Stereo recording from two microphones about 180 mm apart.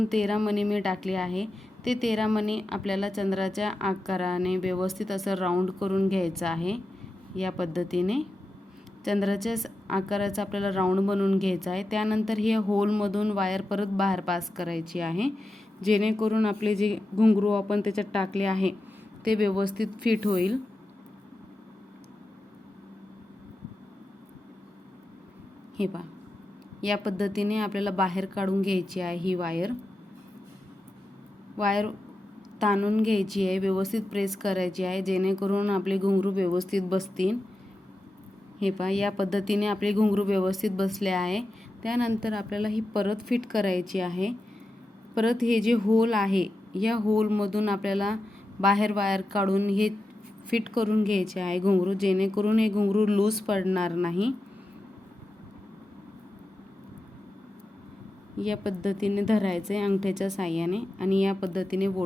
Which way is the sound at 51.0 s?
Centre (ahead or behind).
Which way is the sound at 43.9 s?
Centre (ahead or behind).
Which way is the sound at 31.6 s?
45° right (ahead or behind).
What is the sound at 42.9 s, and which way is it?
A woman's voice, 55° right (ahead or behind).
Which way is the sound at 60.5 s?
40° right (ahead or behind).